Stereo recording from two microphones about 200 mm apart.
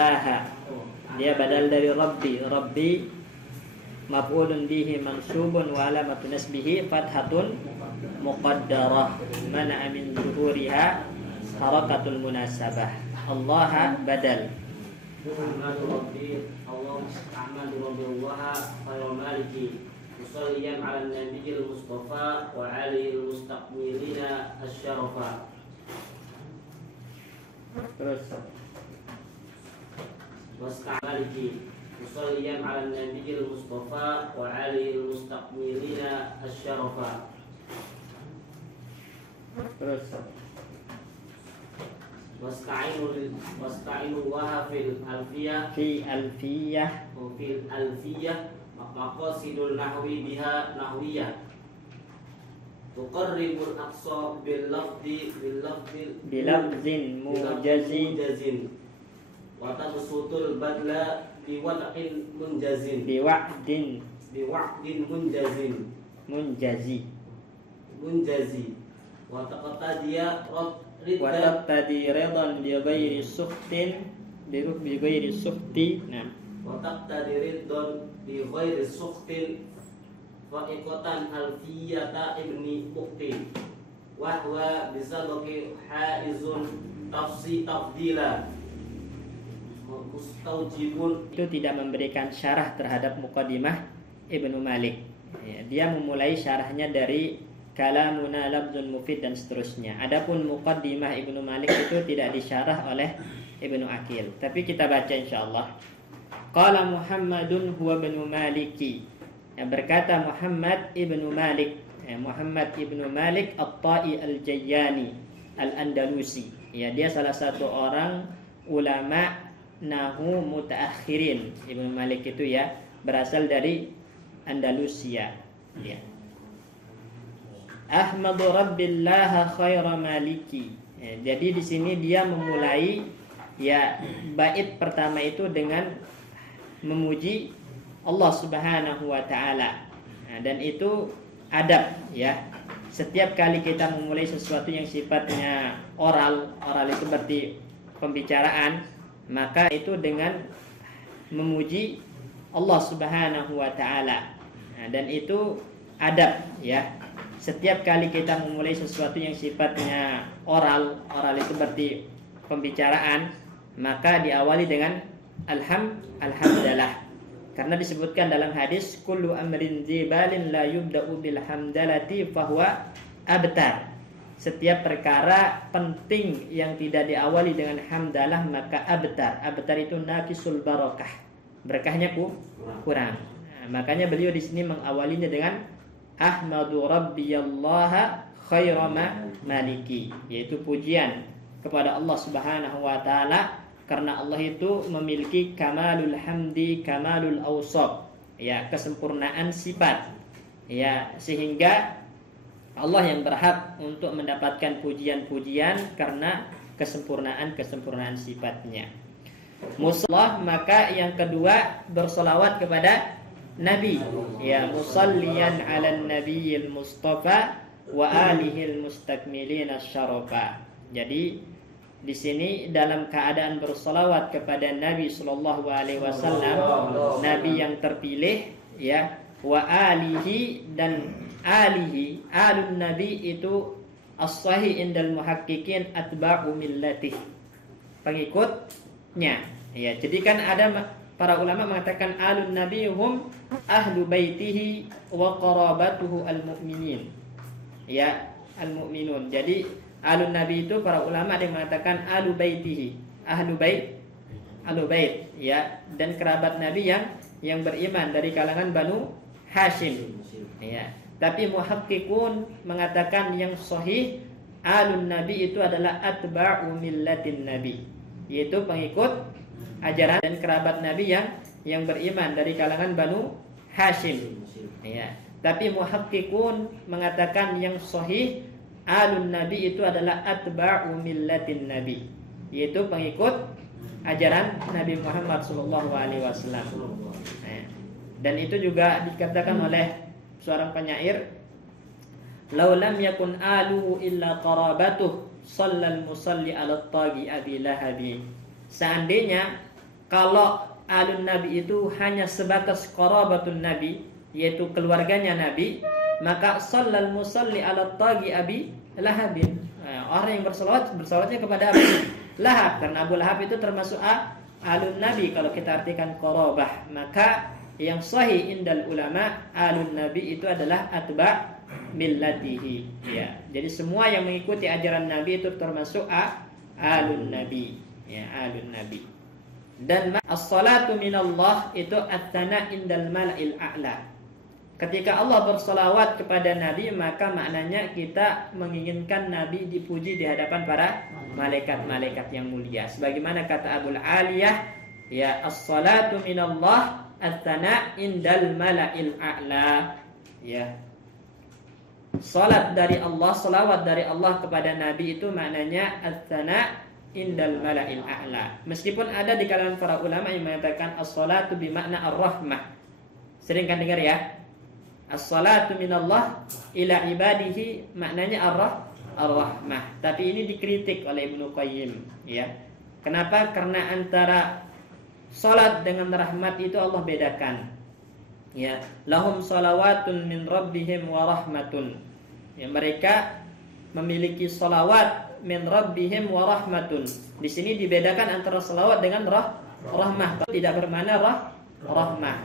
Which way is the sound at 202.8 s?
45° left (ahead or behind).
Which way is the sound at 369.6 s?
50° left (ahead or behind).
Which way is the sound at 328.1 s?
50° left (ahead or behind).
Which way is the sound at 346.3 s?
50° left (ahead or behind).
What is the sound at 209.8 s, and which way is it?
Speech, 45° left (ahead or behind).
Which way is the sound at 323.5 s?
50° left (ahead or behind).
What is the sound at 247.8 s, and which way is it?
Speech, 50° left (ahead or behind).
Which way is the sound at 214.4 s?
50° left (ahead or behind).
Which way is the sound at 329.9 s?
50° left (ahead or behind).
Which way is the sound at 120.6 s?
45° left (ahead or behind).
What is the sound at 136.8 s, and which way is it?
A man's voice, 45° left (ahead or behind).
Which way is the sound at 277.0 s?
50° left (ahead or behind).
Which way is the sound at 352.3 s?
50° left (ahead or behind).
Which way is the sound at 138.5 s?
45° left (ahead or behind).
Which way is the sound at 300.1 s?
50° left (ahead or behind).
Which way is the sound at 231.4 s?
45° left (ahead or behind).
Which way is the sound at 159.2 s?
45° left (ahead or behind).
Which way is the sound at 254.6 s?
50° left (ahead or behind).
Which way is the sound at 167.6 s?
45° left (ahead or behind).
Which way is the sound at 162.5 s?
50° left (ahead or behind).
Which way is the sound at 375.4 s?
50° left (ahead or behind).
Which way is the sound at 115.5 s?
45° left (ahead or behind).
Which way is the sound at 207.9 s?
45° left (ahead or behind).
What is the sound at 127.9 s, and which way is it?
A man's voice, 45° left (ahead or behind).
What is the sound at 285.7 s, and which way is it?
A woman's voice, 50° left (ahead or behind).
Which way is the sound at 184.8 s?
45° left (ahead or behind).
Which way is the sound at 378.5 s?
50° left (ahead or behind).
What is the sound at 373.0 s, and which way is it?
Speech, 50° left (ahead or behind).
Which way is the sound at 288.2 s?
50° left (ahead or behind).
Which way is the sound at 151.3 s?
45° left (ahead or behind).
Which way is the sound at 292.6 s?
50° left (ahead or behind).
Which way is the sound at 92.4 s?
45° left (ahead or behind).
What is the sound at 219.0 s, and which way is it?
Speech, 45° left (ahead or behind).